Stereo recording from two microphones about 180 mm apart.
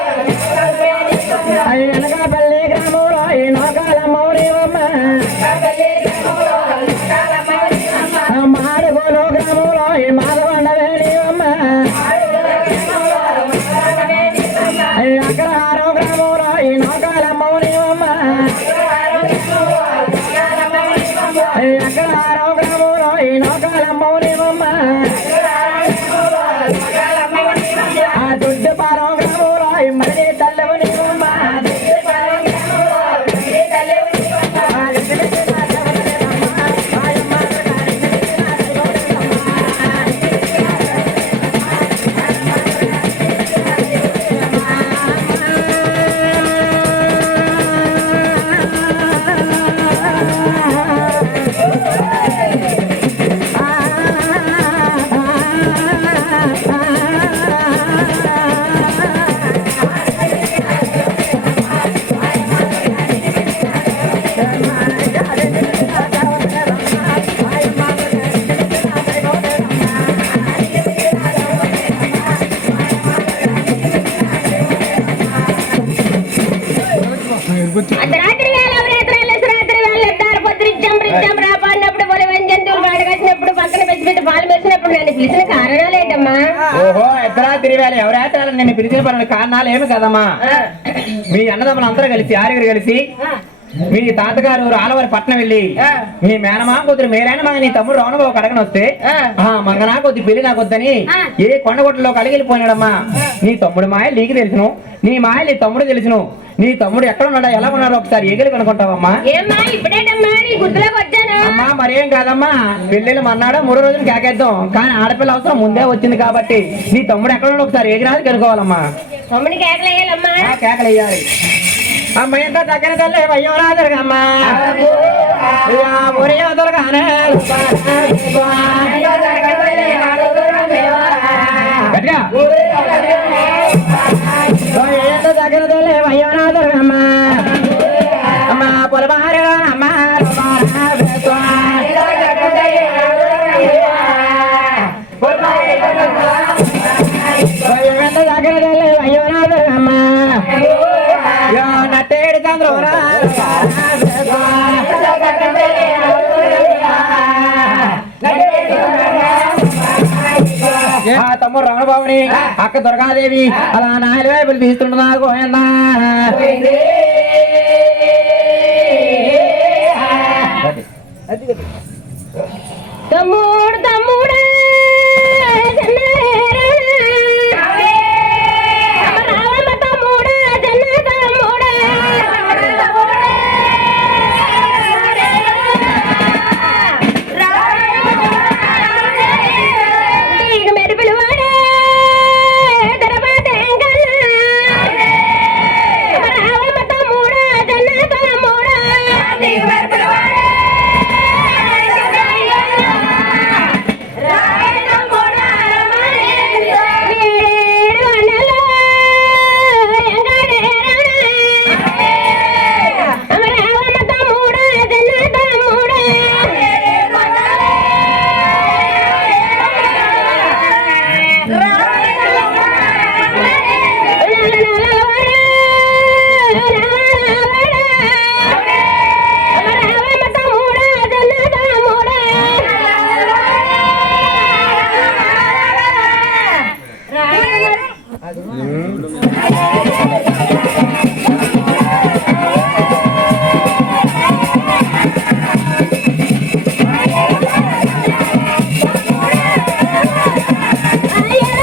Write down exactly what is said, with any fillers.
అనకాపల్లి గ్రామంలో ఈ నోకాల మౌర్యమ్మ మాడుగోలు గ్రామంలో ఈ మాధవండ వేణియమ్మ అగ్రహారం గ్రామంలో ఈ నోకాల మౌర్యమ్మ అగ్రహారం గ్రామంలో ఈ నోకాల మౌర్యమ్మ ఆ దుడ్డుపారం గ్రామంలో ఈ మళ్ళీ తల్లవనియమ్మ నేను పిలిచిన పనులు కారణాలు ఏమి కదమ్మా మీ అన్నదమ్ములు అందరూ కలిసి ఆరుగురు కలిసి మీ తాతగారు ఆలవారి పట్నం వెళ్ళి మీ మేనమా కొద్ది మేలైన మా నీ తమ్ముడు రవణబాబు కడగని వస్తే ఆ మంగనా కొద్ది పెళ్లి నాకు వద్దని ఏ కొండగొట్టలో కలిగిపోయినాడమ్మా నీ తమ్ముడు మాయ నీకు తెలుసును నీ మాయ నీ తమ్ముడు తెలుసును నీ తమ్ముడు ఎక్కడ ఉన్నాడా ఎలా ఉన్నాడో ఒకసారి ఎగిలి కనుకుంటావమ్మా అమ్మా మరేం కాదమ్మా పెళ్ళిళ్ళు మన్నాడు మూడు రోజులు కేకేద్దాం కానీ ఆడపిల్ల అవసరం ముందే వచ్చింది కాబట్టి నీ తమ్ముడు ఎక్కడ ఉన్నాడో ఒకసారి ఎగిరాది కనుకోవాలమ్మా తమ్ముడు కేకలేయాలమ్మా కేకలేయాలి అమ్మ ఎంత దగ్గర తల్లి అయ్యో రాజరగమ్మా ఒరే దొరగానే ఎంత దగ్గర తల్లి అయ్యో రాజరగమ్మా అమ్మ పొలబారమ్మా ఎంత దగ్గర తల్లి అయ్యో రాజరగమ్మా నట్టేడు చంద్రవరా తమ్ముడు రమణబాబుని అక్క దుర్గాదేవి అలా నాయలు వైపులు తీస్తుండదా గోయన్నా తమ్ముడు తమ్ముడు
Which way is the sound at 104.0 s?
50° left (ahead or behind).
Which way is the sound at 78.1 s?
55° left (ahead or behind).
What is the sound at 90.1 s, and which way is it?
Speech, 50° left (ahead or behind).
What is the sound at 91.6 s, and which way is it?
Speech, 50° left (ahead or behind).